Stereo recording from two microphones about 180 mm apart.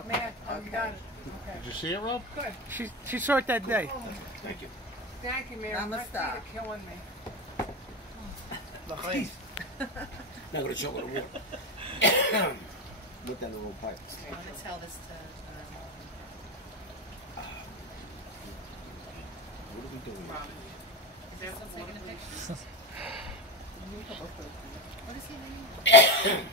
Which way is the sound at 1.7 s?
25° left (ahead or behind).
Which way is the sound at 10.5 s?
90° left.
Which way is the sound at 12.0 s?
90° left.